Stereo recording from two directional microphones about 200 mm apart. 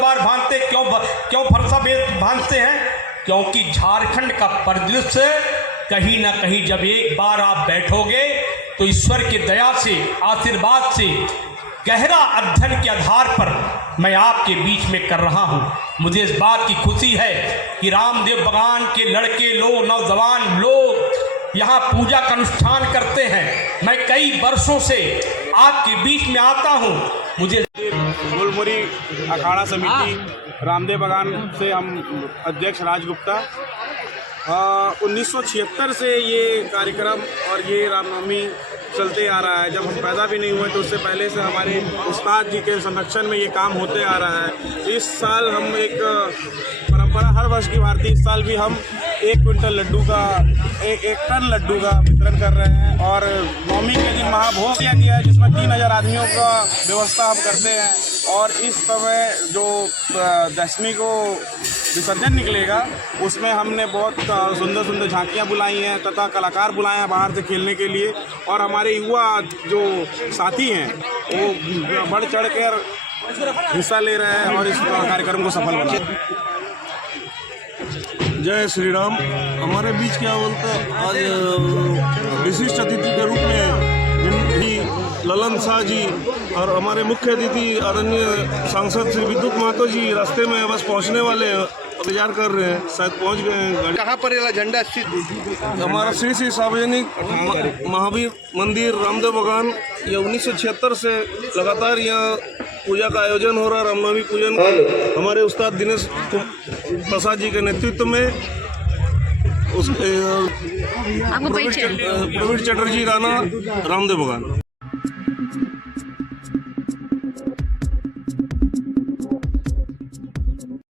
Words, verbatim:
बार भांजते क्यों क्यों फरसा भांजते हैं? क्योंकि झारखंड का परिदृश्य कहीं ना कहीं जब एक बार आप बैठोगे तो ईश्वर की दया से, आशीर्वाद से, गहरा अध्ययन के आधार पर मैं आपके बीच में कर रहा हूं। मुझे इस बात की खुशी है कि रामदेव बगान के लड़के लोग, नौजवान लोग यहाँ पूजा का अनुष्ठान करते हैं। मैं कई वर्षों से आपके बीच में आता हूं। मुझे गुलमुरी अखाड़ा समिति रामदेव बगान से हम अध्यक्ष राज गुप्ता, उन्नीस सौ छिहत्तर से ये कार्यक्रम और ये रामनवमी चलते आ रहा है। जब हम पैदा भी नहीं हुए तो उससे पहले से हमारे उस्ताद जी के संरक्षण में ये काम होते आ रहा है। इस साल हम एक परंपरा हर वर्ष की भांति इस साल भी हम एक क्विंटल लड्डू का एक एक टन लड्डू का वितरण कर रहे हैं और नवमी के दिन महाभोग किया गया है जिसमें तीन हज़ार आदमियों का व्यवस्था हम करते हैं। और इस समय जो दशमी को विसर्जन निकलेगा उसमें हमने बहुत सुंदर सुंदर झांकियाँ बुलाई हैं तथा कलाकार बुलाए हैं बाहर से खेलने के लिए। और हमारे युवा जो साथी हैं वो बढ़ चढ़ कर हिस्सा ले रहे हैं और इस कार्यक्रम को सफल बना। जय श्री राम। हमारे बीच क्या बोलते आज विशिष्ट अतिथि के रूप में भी ललन शाह जी और हमारे मुख्य अतिथि आदरणीय सांसद श्री विद्युत महतो जी रास्ते में बस पहुंचने वाले इंतजार कर रहे हैं, शायद पहुंच गए हैं। कहाँ पर ये झंडा स्थित? हमारा श्री श्री सार्वजनिक महावीर मंदिर रामदेव बगान, ये उन्नीस सौ छिहत्तर से लगातार यहाँ पूजा का आयोजन हो रहा है। रामनवमी पूजन हमारे उस्ताद दिनेश प्रसाद जी के नेतृत्व में उस प्रवीण चटर्जी राणा रामदेव बगान।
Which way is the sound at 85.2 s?
30° right (ahead or behind).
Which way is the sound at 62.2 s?
30° right (ahead or behind).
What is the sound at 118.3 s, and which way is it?
Music, centre (ahead or behind).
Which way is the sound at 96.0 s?
25° right (ahead or behind).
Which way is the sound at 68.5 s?
35° right (ahead or behind).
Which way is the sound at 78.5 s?
25° right (ahead or behind).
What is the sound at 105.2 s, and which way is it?
A man's voice, 35° right (ahead or behind).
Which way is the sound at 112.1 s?
25° right (ahead or behind).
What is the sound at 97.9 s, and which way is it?
Speech, 10° right (ahead or behind).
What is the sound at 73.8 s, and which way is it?
Speech, 30° right (ahead or behind).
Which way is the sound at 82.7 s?
25° right (ahead or behind).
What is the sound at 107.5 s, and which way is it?
A man's voice, 25° right (ahead or behind).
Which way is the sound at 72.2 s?
35° right (ahead or behind).